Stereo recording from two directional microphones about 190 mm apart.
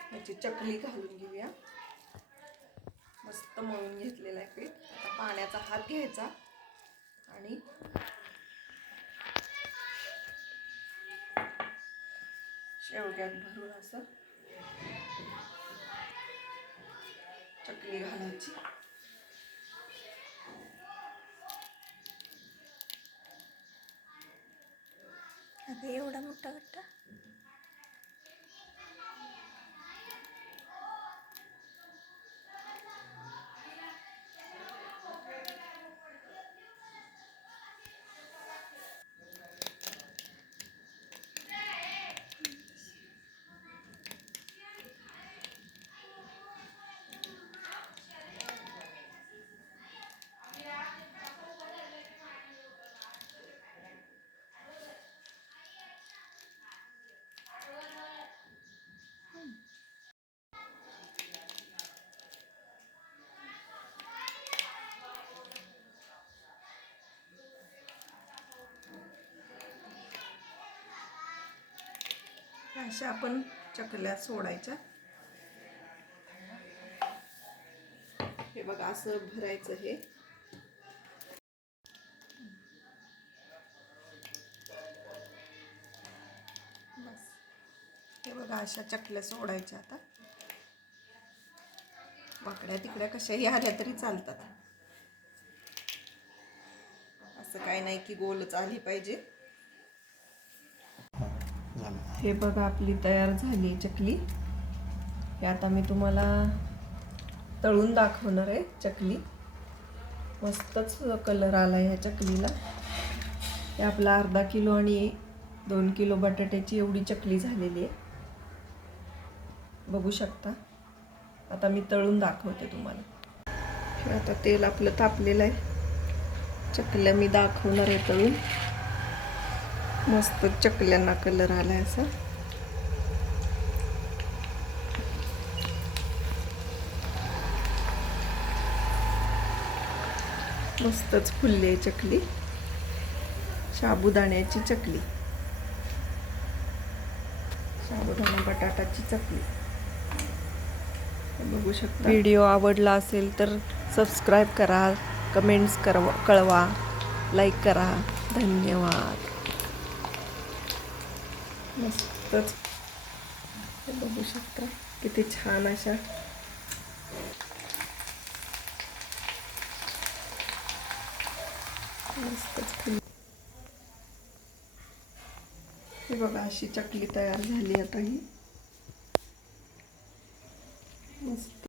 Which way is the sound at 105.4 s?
30° right (ahead or behind).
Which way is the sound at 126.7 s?
50° left (ahead or behind).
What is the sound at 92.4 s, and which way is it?
Speech, 25° left (ahead or behind).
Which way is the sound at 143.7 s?
65° left (ahead or behind).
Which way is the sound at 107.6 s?
25° right (ahead or behind).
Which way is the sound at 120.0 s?
25° right (ahead or behind).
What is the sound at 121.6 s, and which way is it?
Speech, 25° right (ahead or behind).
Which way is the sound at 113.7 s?
25° right (ahead or behind).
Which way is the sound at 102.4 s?
30° right (ahead or behind).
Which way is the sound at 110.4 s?
25° right (ahead or behind).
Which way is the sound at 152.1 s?
Centre (ahead or behind).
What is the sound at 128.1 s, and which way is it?
Mechanisms, 30° left (ahead or behind).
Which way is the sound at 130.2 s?
60° left (ahead or behind).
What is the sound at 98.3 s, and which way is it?
Speech, 30° left (ahead or behind).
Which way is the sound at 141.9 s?
70° left (ahead or behind).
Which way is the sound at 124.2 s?
55° left (ahead or behind).